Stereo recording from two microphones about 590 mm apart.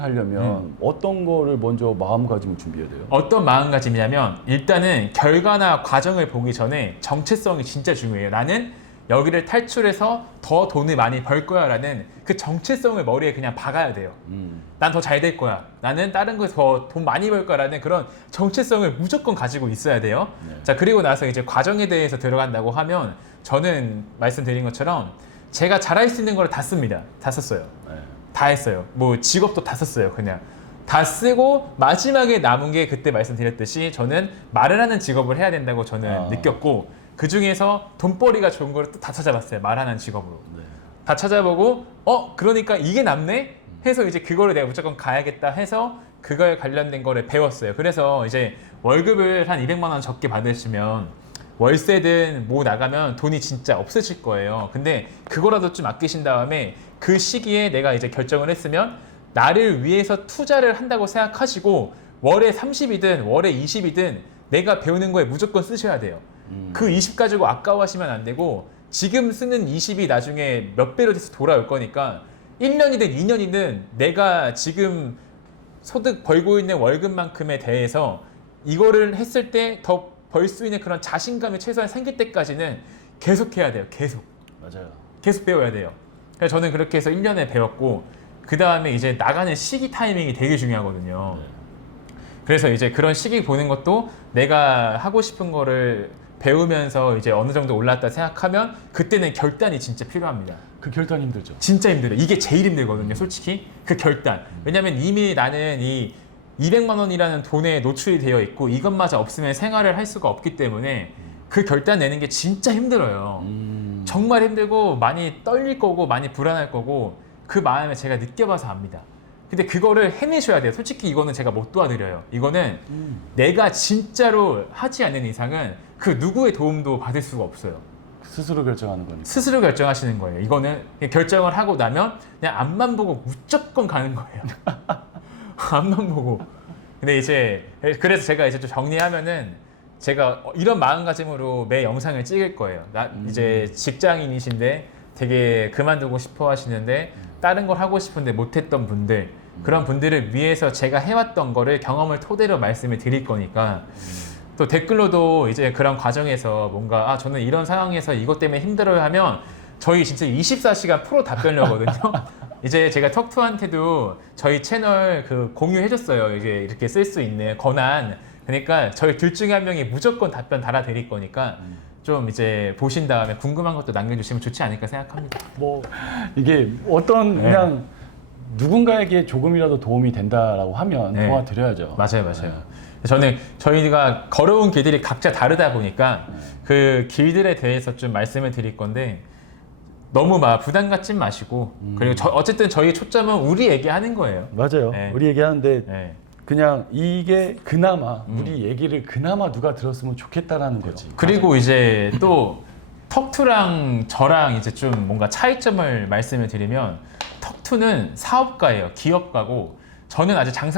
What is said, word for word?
하려면 음. 어떤 거를 먼저 마음가짐을 준비해야 돼요? 어떤 마음가짐이냐면 일단은 결과나 과정을 보기 전에 정체성이 진짜 중요해요. 나는 여기를 탈출해서 더 돈을 많이 벌 거야 라는 그 정체성을 머리에 그냥 박아야 돼요. 음. 난 더 잘 될 거야. 나는 다른 거에서 더 돈 많이 벌 거야 라는 그런 정체성을 무조건 가지고 있어야 돼요. 네. 자, 그리고 나서 이제 과정에 대해서 들어간다고 하면 저는 말씀드린 것처럼 제가 잘할 수 있는 걸 다 씁니다. 다 썼어요. 네. 다 했어요. 뭐 직업도 다 썼어요. 그냥 다 쓰고 마지막에 남은 게 그때 말씀드렸듯이 저는 말을 하는 직업을 해야 된다고 저는 아. 느꼈고 그 중에서 돈벌이가 좋은 걸 또 다 찾아봤어요. 말하는 직업으로. 네. 다 찾아보고 어? 그러니까 이게 남네? 해서 이제 그거를 내가 무조건 가야겠다 해서 그거에 관련된 거를 배웠어요. 그래서 이제 월급을 한 이백만 원 적게 받으시면 월세든 뭐 나가면 돈이 진짜 없으실 거예요. 근데 그거라도 좀 아끼신 다음에 그 시기에 내가 이제 결정을 했으면 나를 위해서 투자를 한다고 생각하시고 월에 삼십이든 월에 이십이든 내가 배우는 거에 무조건 쓰셔야 돼요. 음. 그 이십 가지고 아까워하시면 안 되고 지금 쓰는 이십이 나중에 몇 배로 돼서 돌아올 거니까 일 년이든 이 년이든 내가 지금 소득 벌고 있는 월급만큼에 대해서 이거를 했을 때 더 벌 수 있는 그런 자신감이 최소한 생길 때까지는 계속 해야 돼요. 계속. 맞아요. 계속 배워야 돼요. 그래서 저는 그렇게 해서 일 년에 배웠고 그 다음에 이제 나가는 시기 타이밍이 되게 중요하거든요. 네. 그래서 이제 그런 시기 보는 것도 내가 하고 싶은 거를 배우면서 이제 어느 정도 올랐다 생각하면 그때는 결단이 진짜 필요합니다. 그 결단 힘들죠. 진짜 힘들어요. 이게 제일 힘들거든요. 솔직히 그 결단. 왜냐면 이미 나는 이 이백만 원이라는 돈에 노출이 되어 있고 이것마저 없으면 생활을 할 수가 없기 때문에 그 결단 내는 게 진짜 힘들어요. 음. 정말 힘들고 많이 떨릴 거고 많이 불안할 거고 그 마음을 제가 느껴봐서 압니다. 근데 그거를 해내셔야 돼요. 솔직히 이거는 제가 못 도와드려요. 이거는 음. 내가 진짜로 하지 않는 이상은 그 누구의 도움도 받을 수가 없어요. 스스로 결정하는 거니까. 스스로 결정하시는 거예요. 이거는 결정을 하고 나면 그냥 앞만 보고 무조건 가는 거예요. 앞만 보고. 근데 이제 그래서 제가 이제 좀 정리하면은 제가 이런 마음가짐으로 매 영상을 찍을 거예요. 나 음. 이제 직장인이신데 되게 그만두고 싶어 하시는데 다른 걸 하고 싶은데 못했던 분들 음. 그런 분들을 위해서 제가 해왔던 거를 경험을 토대로 말씀을 드릴 거니까 음. 또 댓글로도 이제 그런 과정에서 뭔가 아 저는 이런 상황에서 이것 때문에 힘들어요 하면 저희 진짜 이십사 시간 프로 답변료거든요. 이제 제가 턱투한테도 저희 채널 그 공유해줬어요. 이제 이렇게 쓸 수 있는 권한. 그러니까 저희 둘 중에 한 명이 무조건 답변 달아드릴 거니까 음. 좀 이제 보신 다음에 궁금한 것도 남겨주시면 좋지 않을까 생각합니다. 뭐 이게 어떤 네. 그냥 누군가에게 조금이라도 도움이 된다라고 하면 네. 도와드려야죠. 맞아요, 맞아요. 네. 저는 저희가 걸어온 길들이 각자 다르다 보니까 네. 그 길들에 대해서 좀 말씀을 드릴 건데 너무 막 부담 갖지 마시고 음. 그리고 저, 어쨌든 저희 초점은 우리에게 하는 거예요. 맞아요. 네. 우리에게 하는데 네. 그냥 이게 그나마 음. 우리 얘기를 그나마 누가 들었으면 좋겠다라는 거지. 그리고 맞아요. 이제 또 턱투랑 저랑 이제 좀 뭔가 차이점을 말씀을 드리면 턱투는 사업가예요. 기업가고 저는 아직 장사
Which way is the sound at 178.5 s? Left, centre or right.
Right.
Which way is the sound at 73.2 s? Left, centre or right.
Left.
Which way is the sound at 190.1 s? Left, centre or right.
Left.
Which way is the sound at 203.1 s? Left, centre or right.
Left.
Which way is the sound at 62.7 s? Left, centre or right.
Left.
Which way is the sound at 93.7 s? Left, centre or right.
Left.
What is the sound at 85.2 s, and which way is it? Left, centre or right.
Speech, left.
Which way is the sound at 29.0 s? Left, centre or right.
Left.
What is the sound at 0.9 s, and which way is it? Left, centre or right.
Speech, right.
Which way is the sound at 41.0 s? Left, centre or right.
Left.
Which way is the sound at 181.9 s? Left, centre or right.
Left.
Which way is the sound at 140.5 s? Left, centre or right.
Left.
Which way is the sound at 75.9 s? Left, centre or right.
Left.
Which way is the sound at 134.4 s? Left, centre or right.
Right.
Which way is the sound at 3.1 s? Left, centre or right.
Left.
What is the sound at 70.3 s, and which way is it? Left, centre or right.
Speech, left.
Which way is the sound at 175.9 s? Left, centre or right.
Right.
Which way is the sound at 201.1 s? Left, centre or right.
Left.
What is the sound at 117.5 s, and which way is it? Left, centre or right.
Speech, left.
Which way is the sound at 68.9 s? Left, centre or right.
Left.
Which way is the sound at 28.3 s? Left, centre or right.
Left.